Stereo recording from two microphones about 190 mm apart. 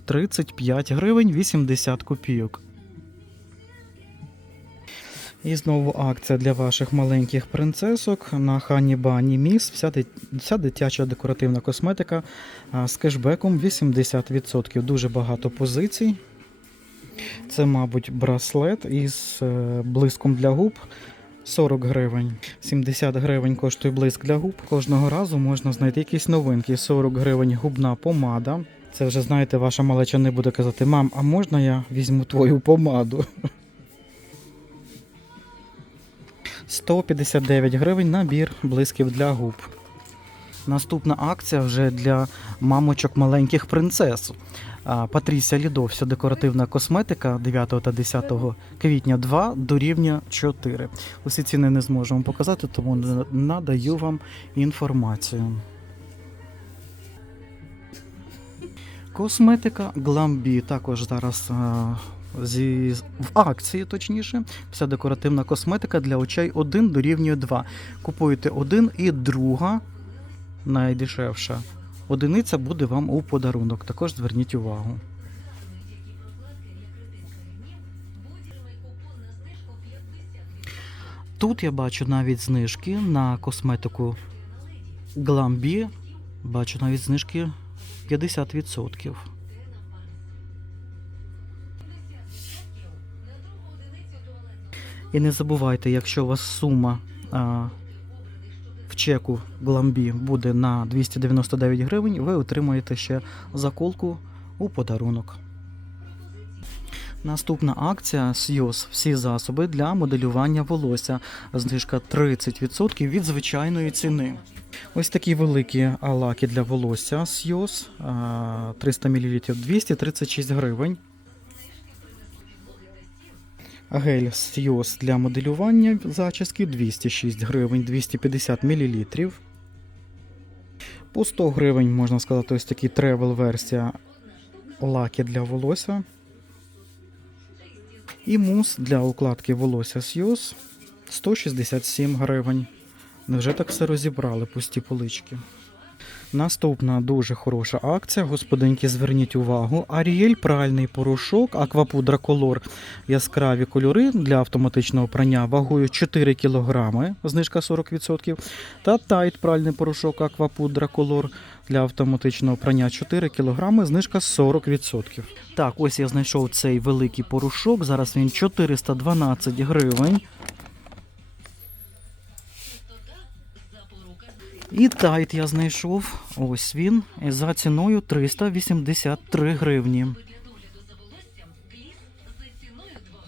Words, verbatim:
тридцять п'ять гривень вісімдесят копійок. І знову акція для ваших маленьких принцесок на Хані Бані Міс. Вся, вся дитяча декоративна косметика з кешбеком вісімдесят відсотків. Дуже багато позицій. Це, мабуть, браслет із блиском для губ. сорок гривень. сімдесят гривень коштує блиск для губ. Кожного разу можна знайти якісь новинки. сорок гривень губна помада. Це вже, знаєте, ваша малеча не буде казати: мам, а можна я візьму твою помаду? сто п'ятдесят дев'ять гривень набір блисків для губ. Наступна акція вже для мамочок маленьких принцес. Патрісія Лідо, вся декоративна косметика дев'ятого та десятого квітня два дорівнює чотири. Усі ціни не зможемо показати, тому надаю вам інформацію. Косметика Glambi також зараз а, зі, в акції, точніше. Вся декоративна косметика для очей один дорівнює два. Купуєте один і друга, найдешевша одиниця буде вам у подарунок. Також зверніть увагу. Тут я бачу навіть знижки на косметику Glambi. Бачу навіть знижки п'ятдесят відсотків. І не забувайте, якщо у вас сума а, в чеку Glambi буде на двісті дев'яносто дев'ять гривень, ви отримаєте ще заколку у подарунок. Наступна акція Сйоз. Всі засоби для моделювання волосся. Знижка тридцять відсотків від звичайної ціни. Ось такі великі лаки для волосся Сйоз. триста мілілітрів двісті тридцять шість гривень. Гель Сйоз для моделювання зачіски двісті шість гривень, двісті п'ятдесят мілілітрів. По сто гривень, можна сказати, ось такі тревел-версія лаки для волосся. І мус для укладки волосся Сйоз сто шістдесят сім гривень. Невже так все розібрали, пусті полички? Наступна дуже хороша акція. Господинки, зверніть увагу. Ariel пральний порошок, Аквапудра Color, яскраві кольори для автоматичного прання вагою чотири кілограми, знижка сорок відсотків. Та Tide пральний порошок, Аквапудра Color для автоматичного прання чотири кілограми, знижка сорок відсотків. Так, ось я знайшов цей великий порошок. Зараз він чотириста дванадцять гривень. І Tide я знайшов, ось він, за ціною триста вісімдесят три гривні.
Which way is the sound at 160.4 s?
Centre (ahead or behind).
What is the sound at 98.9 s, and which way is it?
Speech, 5° left (ahead or behind).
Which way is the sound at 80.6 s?
Centre (ahead or behind).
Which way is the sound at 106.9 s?
Centre (ahead or behind).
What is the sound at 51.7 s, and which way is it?
Speech, 15° right (ahead or behind).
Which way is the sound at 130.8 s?
Centre (ahead or behind).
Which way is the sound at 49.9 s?
15° left (ahead or behind).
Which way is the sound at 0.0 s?
Centre (ahead or behind).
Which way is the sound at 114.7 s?
Centre (ahead or behind).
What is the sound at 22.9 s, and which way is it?
Speech, centre (ahead or behind).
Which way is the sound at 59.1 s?
5° right (ahead or behind).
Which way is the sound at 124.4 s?
Centre (ahead or behind).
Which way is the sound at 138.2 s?
Centre (ahead or behind).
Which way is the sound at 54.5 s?
5° left (ahead or behind).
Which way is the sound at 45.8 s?
5° left (ahead or behind).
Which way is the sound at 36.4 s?
Centre (ahead or behind).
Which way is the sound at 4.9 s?
Centre (ahead or behind).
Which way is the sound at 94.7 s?
10° left (ahead or behind).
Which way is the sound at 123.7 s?
Centre (ahead or behind).